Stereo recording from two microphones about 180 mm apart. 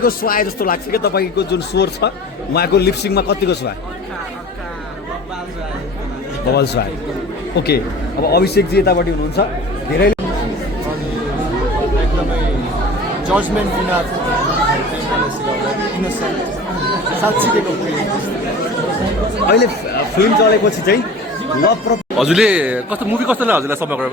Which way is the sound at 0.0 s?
55° left (ahead or behind).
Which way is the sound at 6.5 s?
65° left (ahead or behind).